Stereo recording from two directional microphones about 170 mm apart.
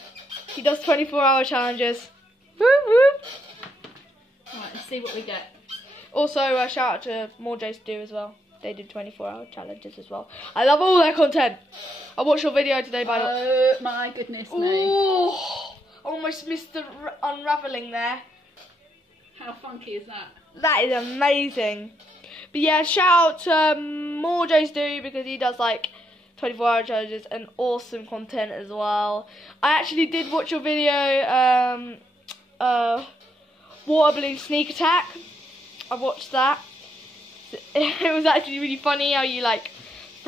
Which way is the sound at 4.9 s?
40° left (ahead or behind).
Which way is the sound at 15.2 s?
Centre (ahead or behind).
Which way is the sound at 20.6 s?
10° left (ahead or behind).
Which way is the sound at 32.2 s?
5° right (ahead or behind).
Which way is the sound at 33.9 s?
5° left (ahead or behind).